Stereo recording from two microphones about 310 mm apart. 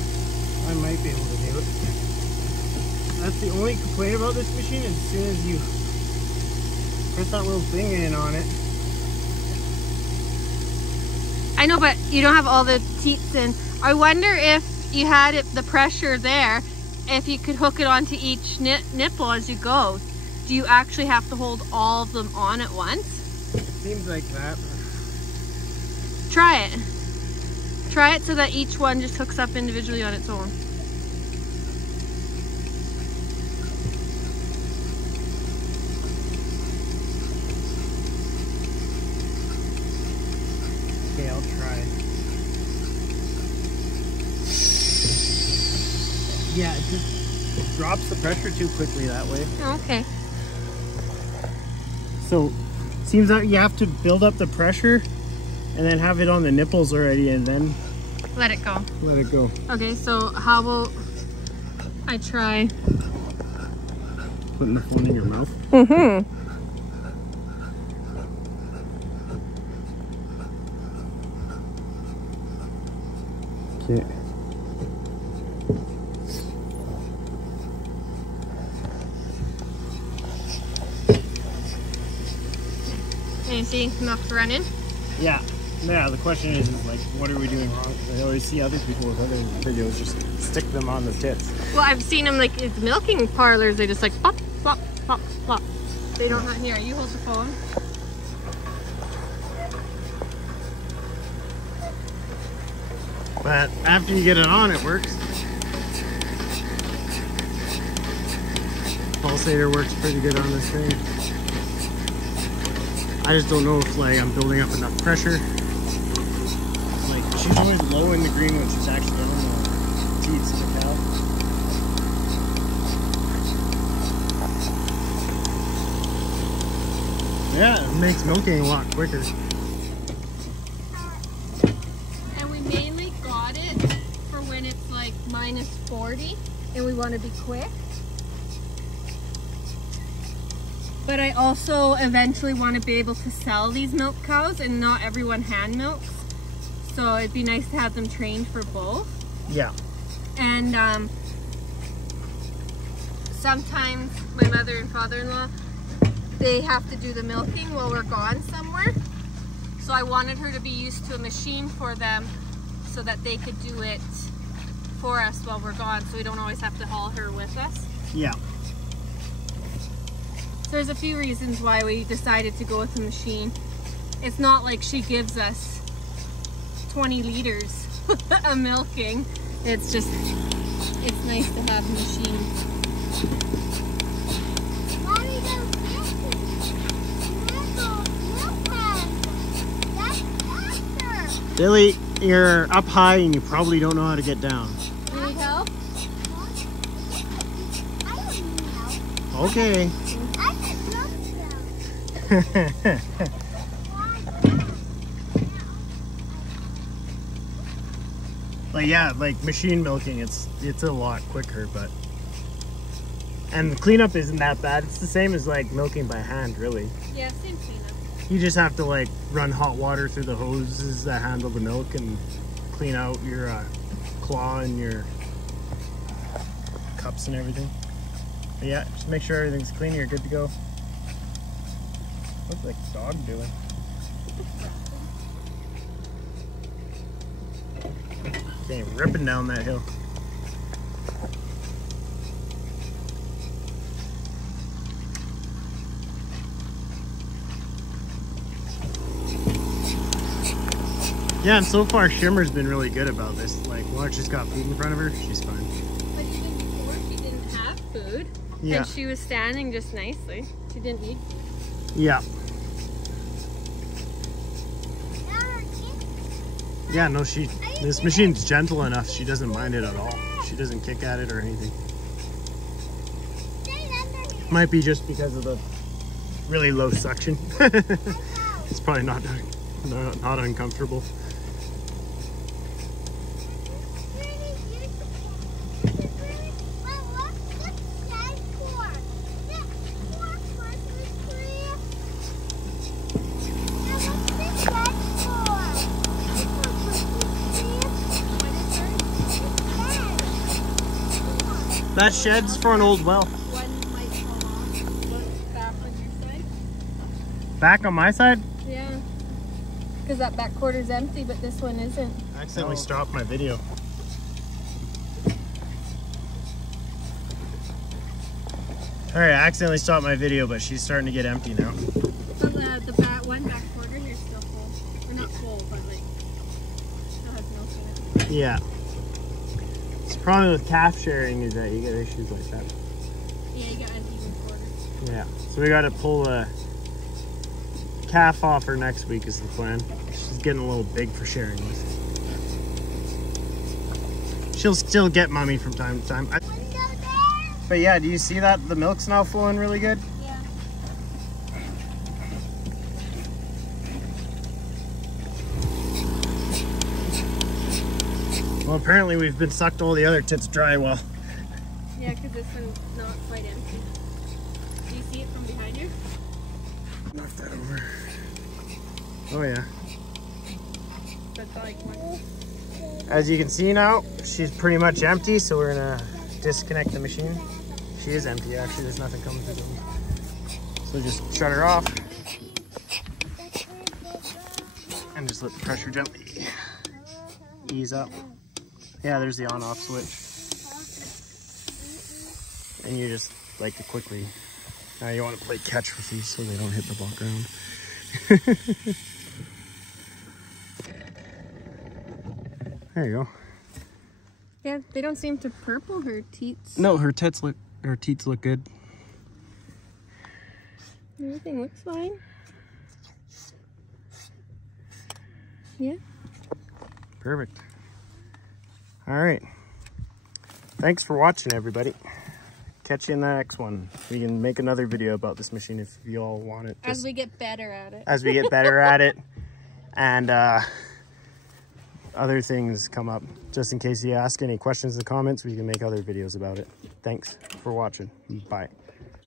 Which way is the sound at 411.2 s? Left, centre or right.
Centre.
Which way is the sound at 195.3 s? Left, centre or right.
Centre.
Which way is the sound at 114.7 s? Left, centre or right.
Centre.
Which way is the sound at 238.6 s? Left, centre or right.
Centre.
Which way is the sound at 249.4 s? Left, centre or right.
Centre.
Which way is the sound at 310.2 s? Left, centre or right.
Centre.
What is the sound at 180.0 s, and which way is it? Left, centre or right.
Speech, centre.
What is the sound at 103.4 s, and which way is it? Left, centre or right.
Speech, centre.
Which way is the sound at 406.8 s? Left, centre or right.
Centre.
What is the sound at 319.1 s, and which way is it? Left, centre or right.
Speech, centre.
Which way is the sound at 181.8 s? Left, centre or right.
Centre.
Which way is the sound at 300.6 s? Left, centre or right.
Centre.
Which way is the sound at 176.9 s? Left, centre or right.
Right.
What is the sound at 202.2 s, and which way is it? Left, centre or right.
Speech, centre.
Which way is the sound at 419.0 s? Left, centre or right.
Centre.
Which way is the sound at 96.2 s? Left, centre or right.
Centre.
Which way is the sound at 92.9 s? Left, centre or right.
Centre.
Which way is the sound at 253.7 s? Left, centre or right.
Centre.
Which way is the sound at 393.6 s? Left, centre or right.
Centre.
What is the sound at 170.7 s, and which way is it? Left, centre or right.
Speech, right.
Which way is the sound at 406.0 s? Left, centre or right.
Left.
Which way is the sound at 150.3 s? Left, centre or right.
Right.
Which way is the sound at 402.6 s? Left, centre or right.
Centre.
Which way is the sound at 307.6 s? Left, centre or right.
Centre.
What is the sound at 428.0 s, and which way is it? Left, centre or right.
Speech, centre.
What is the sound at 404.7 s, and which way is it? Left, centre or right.
Speech, centre.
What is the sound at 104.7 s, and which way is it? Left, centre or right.
Vehicle, centre.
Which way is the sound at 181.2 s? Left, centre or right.
Centre.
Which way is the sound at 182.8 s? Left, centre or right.
Centre.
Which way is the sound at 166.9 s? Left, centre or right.
Right.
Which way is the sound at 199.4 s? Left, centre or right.
Centre.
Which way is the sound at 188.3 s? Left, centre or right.
Centre.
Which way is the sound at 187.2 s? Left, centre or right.
Centre.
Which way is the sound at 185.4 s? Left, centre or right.
Centre.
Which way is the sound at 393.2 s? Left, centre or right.
Centre.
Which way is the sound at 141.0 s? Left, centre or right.
Right.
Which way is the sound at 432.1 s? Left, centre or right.
Centre.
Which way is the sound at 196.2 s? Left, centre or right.
Centre.